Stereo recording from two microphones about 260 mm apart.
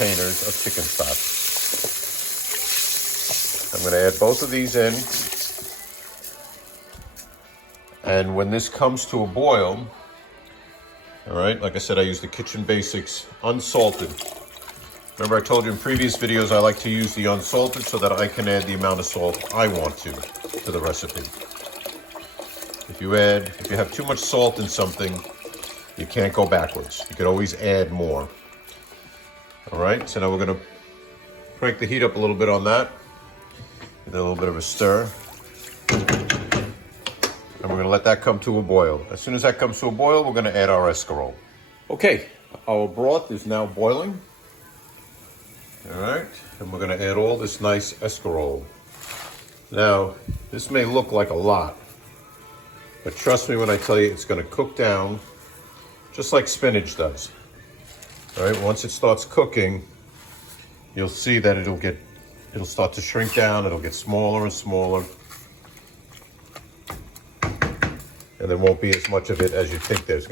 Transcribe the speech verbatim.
containers of chicken stock. I'm going to add both of these in. And when this comes to a boil, all right, like I said, I use the Kitchen Basics unsalted. Remember I told you in previous videos I like to use the unsalted so that I can add the amount of salt I want to to the recipe. If you add, if you have too much salt in something, you can't go backwards. You can always add more. All right, so now we're gonna crank the heat up a little bit on that. Give it a little bit of a stir. And we're gonna let that come to a boil. As soon as that comes to a boil, we're gonna add our escarole. Okay, our broth is now boiling. All right, and we're gonna add all this nice escarole. Now, this may look like a lot, but trust me when I tell you it's gonna cook down just like spinach does. All right, once it starts cooking, you'll see that it'll get, it'll start to shrink down, it'll get smaller and smaller. And there won't be as much of it as you think there's going to be.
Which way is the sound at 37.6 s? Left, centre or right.
Centre.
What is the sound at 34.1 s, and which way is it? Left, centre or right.
Speech, centre.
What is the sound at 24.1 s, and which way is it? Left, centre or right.
Speech, centre.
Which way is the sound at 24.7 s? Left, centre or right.
Centre.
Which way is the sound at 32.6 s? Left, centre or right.
Centre.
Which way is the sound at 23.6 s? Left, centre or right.
Centre.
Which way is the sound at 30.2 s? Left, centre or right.
Centre.